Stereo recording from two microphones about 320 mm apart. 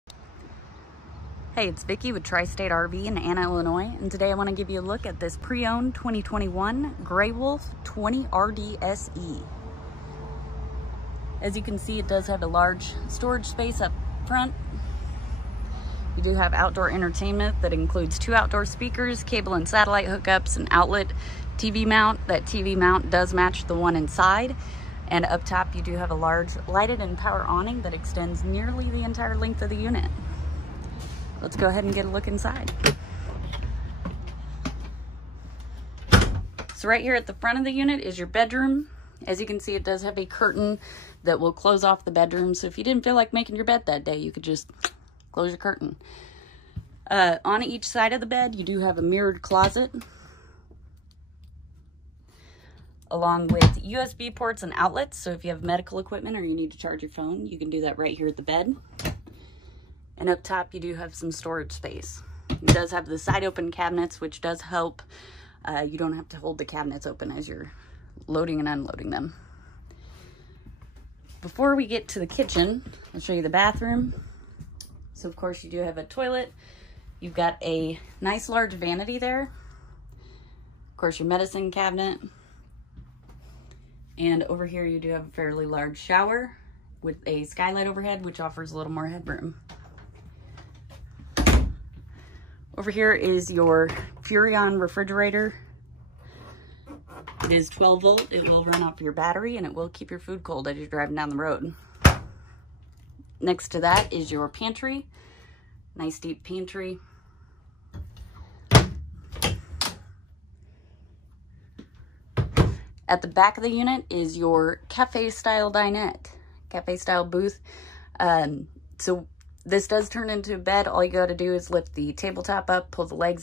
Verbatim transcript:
Hey, it's Vicki with Tri-State R V in Anna, Illinois, and today I want to give you a look at this pre-owned twenty twenty-one Grey Wolf twenty R D S E. As you can see, it does have a large storage space up front. You do have outdoor entertainment that includes two outdoor speakers, cable and satellite hookups, an outlet T V mount. That T V mount does match the one inside. And up top, you do have a large lighted and power awning that extends nearly the entire length of the unit. Let's go ahead and get a look inside. So right here at the front of the unit is your bedroom. As you can see, it does have a curtain that will close off the bedroom. So if you didn't feel like making your bed that day, you could just close your curtain. Uh, on each side of the bed, you do have a mirrored closet, along with U S B ports and outlets. So if you have medical equipment or you need to charge your phone, you can do that right here at the bed. And up top, you do have some storage space. It does have the side open cabinets, which does help. Uh, you don't have to hold the cabinets open as you're loading and unloading them. Before we get to the kitchen, I'll show you the bathroom. So of course you do have a toilet. You've got a nice large vanity there. Of course, your medicine cabinet. And over here you do have a fairly large shower with a skylight overhead, which offers a little more headroom. Over here is your Furrion refrigerator. It is twelve volt. It will run off your battery and it will keep your food cold as you're driving down the road. Next to that is your pantry. Nice deep pantry. At the back of the unit is your cafe style dinette, cafe style booth. Um, so this does turn into a bed. All you got to do is lift the tabletop up, pull the legs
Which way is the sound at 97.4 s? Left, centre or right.
Right.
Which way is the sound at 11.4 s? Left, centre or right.
Centre.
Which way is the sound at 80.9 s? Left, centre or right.
Centre.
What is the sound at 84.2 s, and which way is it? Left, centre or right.
Speech, left.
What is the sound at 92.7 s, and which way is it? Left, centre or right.
Speech, centre.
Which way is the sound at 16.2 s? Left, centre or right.
Centre.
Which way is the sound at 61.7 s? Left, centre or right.
Centre.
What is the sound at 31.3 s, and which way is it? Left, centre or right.
Speech, centre.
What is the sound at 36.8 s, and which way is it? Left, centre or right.
Speech, centre.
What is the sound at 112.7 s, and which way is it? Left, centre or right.
A woman's voice, centre.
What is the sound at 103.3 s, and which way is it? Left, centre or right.
A woman's voice, centre.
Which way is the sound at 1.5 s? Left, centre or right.
Centre.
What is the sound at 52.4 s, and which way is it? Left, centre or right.
Speech, centre.